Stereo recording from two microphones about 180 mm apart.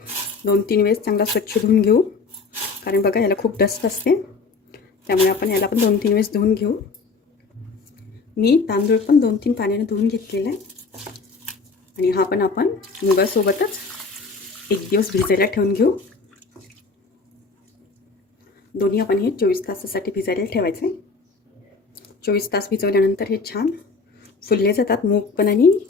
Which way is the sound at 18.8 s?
60° left (ahead or behind).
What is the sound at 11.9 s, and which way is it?
Speech, 60° left (ahead or behind).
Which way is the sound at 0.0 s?
60° left (ahead or behind).